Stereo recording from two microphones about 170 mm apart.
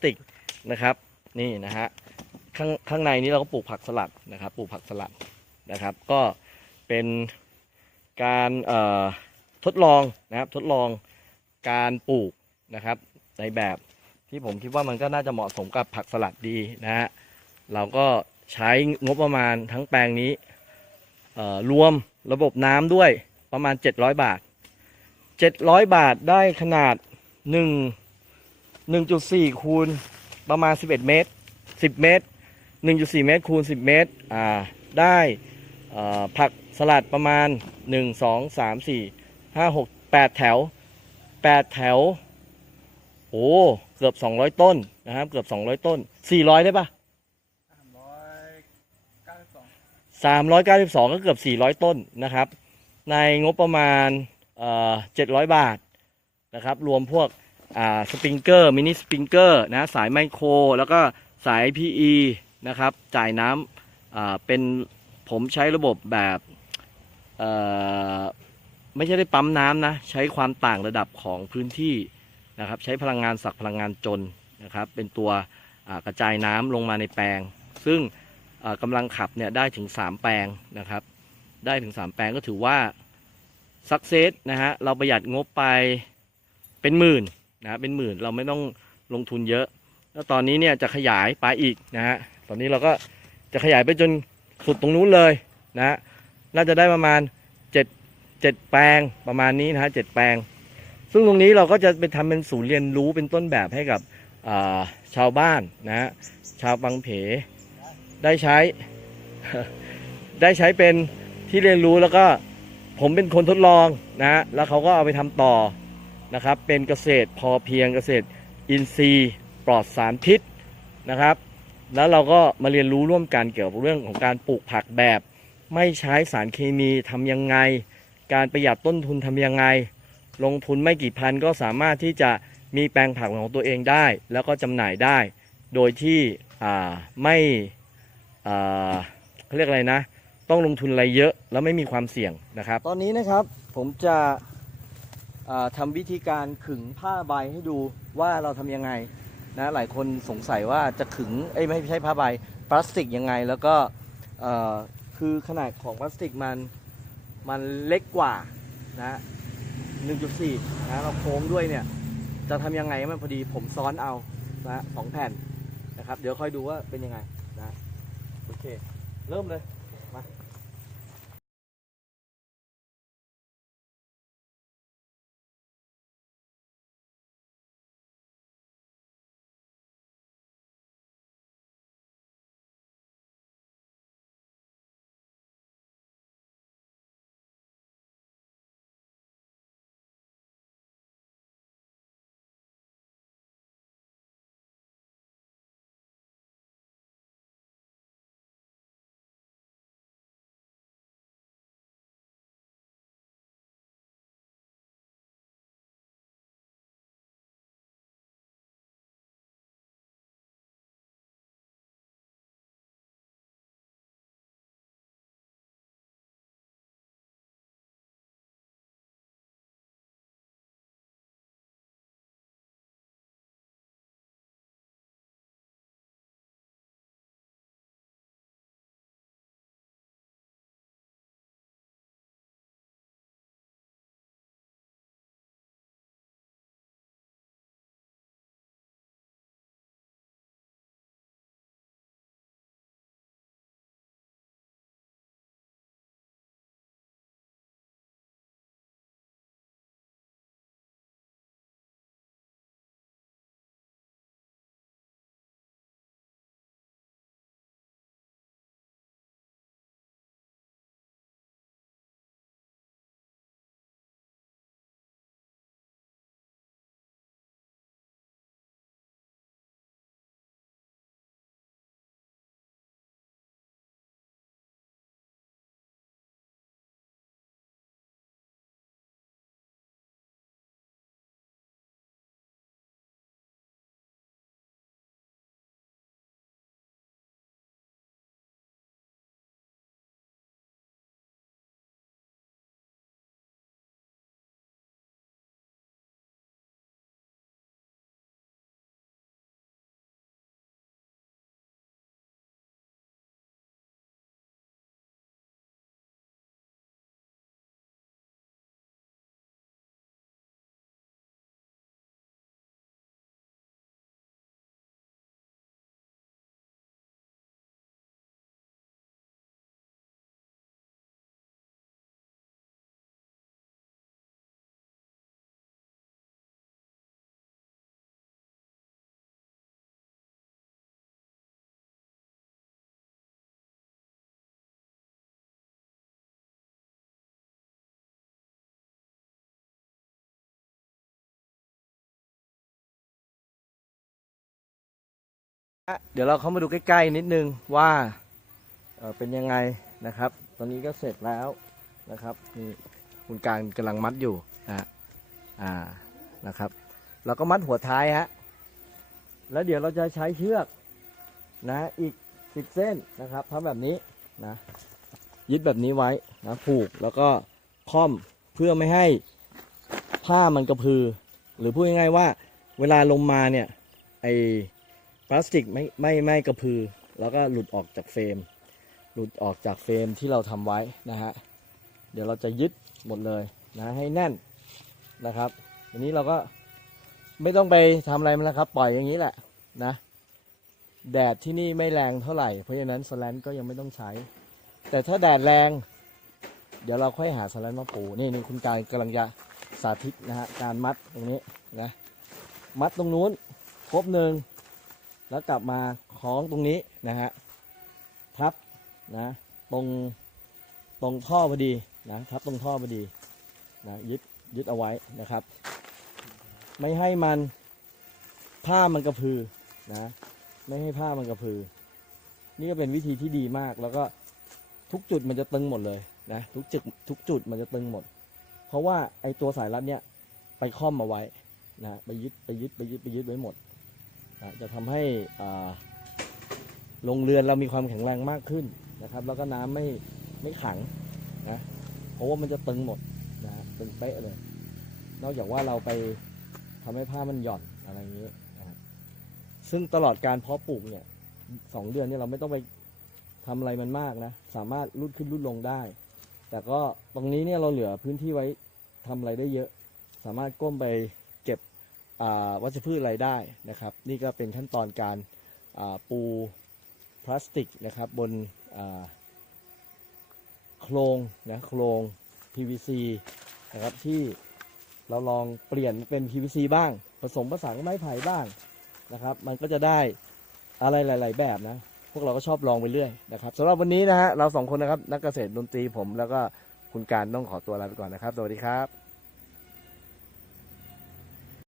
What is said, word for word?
ติกนะครับนี่นะฮะข้างข้างในนี้เราก็ปลูกผักสลัดนะครับปลูกผักสลัดนะครับก็เป็นการเอ่อทดลองนะครับทดลองการปลูกนะครับในแบบที่ผมคิดว่ามันก็น่าจะเหมาะสมกับผักสลัดดีนะฮะเราก็ใช้งบประมาณทั้งแปลงนี้เอ่อรวมระบบน้ำด้วยประมาณเจ็ดร้อยบาทเจ็ดร้อยบาทได้ขนาดหนึ่ง หนึ่งจุดสี่ คูณประมาณสิบเอ็ดเมตรสิบเมตร หนึ่งจุดสี่ เมตรคูณสิบเมตรอ่าได้อ่าผักสลัดประมาณหนึ่ง สอง สาม สี่ ห้า หก แปดแถวแปดแถวโอ้เกือบสองร้อยต้นนะครับเกือบสองร้อยต้นสี่ร้อยได้ปะสามร้อยเก้าสิบสอง สามร้อยเก้าสิบสองก็เกือบสี่ร้อยต้นนะครับในงบประมาณเอ่อเจ็ดร้อยบาทนะครับรวมพวกอ่าสปริงเกอร์มินิสปริงเกอร์นะสายไมโครแล้วก็สาย พี อี นะครับจ่ายน้ำอ่าเป็นผมใช้ระบบแบบเอ่อไม่ใช่ได้ปั๊มน้ำนะใช้ความต่างระดับของพื้นที่นะครับใช้พลังงานศักดิ์พลังงานจนนะครับเป็นตัวกระจายน้ำลงมาในแปลงซึ่งกำลังขับเนี่ยได้ถึงสามแปลงนะครับได้ถึงสามแปลงก็ถือว่าซักเซสนะฮะเราประหยัดงบไปเป็นหมื่นนะเป็นหมื่นเราไม่ต้องลงทุนเยอะแล้วตอนนี้เนี่ยจะขยายไปอีกนะฮะตอนนี้เราก็จะขยายไปจนสุดตรงนู้นเลยนะน่าจะได้ประมาณเจ็ด เจ็ดแปลงประมาณนี้นะฮะเจ็ดแปลงซึ่งตรงนี้เราก็จะไปทำเป็นศูนย์เรียนรู้เป็นต้นแบบให้กับชาวบ้านนะฮะชาวบางเพได้ใช้ได้ใช้เป็นที่เรียนรู้แล้วก็ผมเป็นคนทดลองนะฮะแล้วเขาก็เอาไปทำต่อนะครับเป็นเกษตรพอเพียงเกษตรอินทรีย์ปลอดสารพิษนะครับแล้วเราก็มาเรียนรู้ร่วมกันเกี่ยวกับเรื่องของการปลูกผักแบบไม่ใช้สารเคมีทำยังไงการประหยัดต้นทุนทำยังไงลงทุนไม่กี่พันก็สามารถที่จะมีแปลงผักของตัวเองได้แล้วก็จำหน่ายได้โดยที่อ่าไม่อ่าเขาเรียกอะไรนะต้องลงทุนอะไรเยอะแล้วไม่มีความเสี่ยงนะครับตอนนี้นะครับผมจะทำวิธีการขึงผ้าใบให้ดูว่าเราทำยังไงนะหลายคนสงสัยว่าจะขึงเอ้ยไม่ใช่ผ้าใบพลาสติกยังไงแล้วก็คือขนาดของพลาสติกมันมันเล็กกว่านะ หนึ่งจุดสี่ นะเราโค้งด้วยเนี่ยจะทำยังไงให้มันพอดีผมซ้อนเอานะสองแผ่นนะครับเดี๋ยวค่อยดูว่าเป็นยังไงนะโอเคเริ่มเลยมา เดี๋ยวเราเข้ามาดูใกล้ๆนิดนึงว่าเออเป็นยังไงนะครับตอนนี้ก็เสร็จแล้วนะครับนี่คุณการกำลังมัดอยู่นะอ่านะครับเราก็มัดหัวท้ายฮะแล้วเดี๋ยวเราจะใช้เชือกนะอีกสิบเส้นนะครับทำแบบนี้นะยึดแบบนี้ไว้นะผูกแล้วก็ค่อมเพื่อไม่ให้ผ้ามันกระพือหรือพูดง่ายๆว่าเวลาลมมาเนี่ยไอพลาสติกไม่ไม่ไม่กระพือแล้วก็หลุดออกจากเฟรมหลุดออกจากเฟรมที่เราทำไว้นะฮะเดี๋ยวเราจะยึดหมดเลยนะให้แน่นนะครับอันนี้เราก็ไม่ต้องไปทำอะไรมันแล้วครับปล่อยอย่างนี้แหละนะแดดที่นี่ไม่แรงเท่าไหร่เพราะฉะนั้นสแลนก็ยังไม่ต้องใช้แต่ถ้าแดดแรงเดี๋ยวเราค่อยหาสแลนมาปูนี่นี่คุณการกำลังจะสาธิตนะฮะการมัดตรงนี้นะมัดตรงนู้นครบหนึ่งแล้วกลับมาคล้องตรงนี้นะฮะทับนะตรงตรงท่อพอดีนะทับตรงท่อพอดีนะยึดยึดเอาไว้นะครับไม่ให้มันผ้ามันกระพือนะไม่ให้ผ้ามันกระพือนี่ก็เป็นวิธีที่ดีมากแล้วก็ทุกจุดมันจะตึงหมดเลยนะทุกจุดทุกจุดมันจะตึงหมดเพราะว่าไอตัวสายรัดเนี้ยไปค่อมเอาไว้นะไปยึดไปยึดไปยึดไปยึดไว้หมดนะจะทำให้โรงเรือนเรามีความแข็งแรงมากขึ้นนะครับแล้วก็น้ำไม่ไม่ขังนะเพราะว่ามันจะตึงหมดนะตึงเป๊ะเลยนอกจากว่าเราไปทำให้ผ้ามันหย่อนอะไรอย่างนี้นะซึ่งตลอดการเพาะปลูกเนี่ยสองเดือนเนี่ยเราไม่ต้องไปทำอะไรมันมากนะสามารถรุดขึ้นรุดลงได้แต่ก็ตรงนี้เนี่ยเราเหลือพื้นที่ไว้ทำอะไรได้เยอะสามารถก้มไปเก็บวัชพืชอะไรได้นะครับนี่ก็เป็นขั้นตอนการปูพลาสติกนะครับบนโครงนะโครง พี วี ซี นะครับที่เราลองเปลี่ยนเป็น พี วี ซี บ้างผสมผสานกับไม้ไผ่บ้างนะครับมันก็จะได้อะไรหลายๆแบบนะพวกเราก็ชอบลองไปเรื่อยนะครับสำหรับวันนี้นะฮะเราสองคนนะครับนักเกษตรดนตรีผมแล้วก็คุณการต้องขอตัวลาไปก่อนนะครับสวัสดีครับ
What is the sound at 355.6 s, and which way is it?
Speech, 15° left (ahead or behind).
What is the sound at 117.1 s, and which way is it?
A man's voice, 5° right (ahead or behind).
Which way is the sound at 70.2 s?
5° right (ahead or behind).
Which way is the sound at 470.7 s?
40° left (ahead or behind).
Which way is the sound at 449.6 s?
40° left (ahead or behind).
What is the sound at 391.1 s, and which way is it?
Speech, 30° left (ahead or behind).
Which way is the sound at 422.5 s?
35° left (ahead or behind).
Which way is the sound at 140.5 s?
10° right (ahead or behind).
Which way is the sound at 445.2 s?
35° left (ahead or behind).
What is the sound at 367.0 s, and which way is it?
Speech, 40° left (ahead or behind).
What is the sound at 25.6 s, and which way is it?
Speech, 5° right (ahead or behind).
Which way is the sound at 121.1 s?
Centre (ahead or behind).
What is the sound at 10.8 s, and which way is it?
Speech, 10° right (ahead or behind).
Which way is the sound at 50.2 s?
10° right (ahead or behind).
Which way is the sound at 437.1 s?
40° left (ahead or behind).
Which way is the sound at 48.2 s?
20° left (ahead or behind).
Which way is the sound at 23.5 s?
5° right (ahead or behind).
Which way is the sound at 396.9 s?
30° left (ahead or behind).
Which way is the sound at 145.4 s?
5° left (ahead or behind).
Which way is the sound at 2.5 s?
5° right (ahead or behind).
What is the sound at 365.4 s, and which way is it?
Speech, 35° left (ahead or behind).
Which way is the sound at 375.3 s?
55° left (ahead or behind).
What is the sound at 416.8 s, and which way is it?
Speech, 35° left (ahead or behind).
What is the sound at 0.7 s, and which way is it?
Speech, centre (ahead or behind).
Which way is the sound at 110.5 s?
Centre (ahead or behind).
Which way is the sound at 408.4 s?
35° left (ahead or behind).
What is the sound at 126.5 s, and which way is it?
Speech, 10° right (ahead or behind).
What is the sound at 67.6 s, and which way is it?
Speech, 5° left (ahead or behind).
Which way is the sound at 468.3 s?
45° left (ahead or behind).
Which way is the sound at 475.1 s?
35° left (ahead or behind).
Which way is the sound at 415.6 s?
Centre (ahead or behind).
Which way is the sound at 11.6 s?
Centre (ahead or behind).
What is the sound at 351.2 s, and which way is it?
Speech, 5° left (ahead or behind).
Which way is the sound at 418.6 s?
40° left (ahead or behind).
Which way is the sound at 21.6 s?
5° right (ahead or behind).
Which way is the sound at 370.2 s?
30° left (ahead or behind).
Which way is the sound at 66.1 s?
5° right (ahead or behind).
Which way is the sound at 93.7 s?
5° right (ahead or behind).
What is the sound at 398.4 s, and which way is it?
Speech, 30° left (ahead or behind).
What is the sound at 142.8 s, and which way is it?
Speech, 20° left (ahead or behind).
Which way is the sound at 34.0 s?
5° left (ahead or behind).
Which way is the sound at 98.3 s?
10° right (ahead or behind).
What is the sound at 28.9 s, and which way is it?
Speech, 15° right (ahead or behind).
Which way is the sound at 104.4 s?
5° left (ahead or behind).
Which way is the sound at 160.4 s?
5° left (ahead or behind).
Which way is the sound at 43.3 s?
10° right (ahead or behind).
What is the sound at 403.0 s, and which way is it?
Speech, 30° left (ahead or behind).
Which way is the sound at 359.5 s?
10° left (ahead or behind).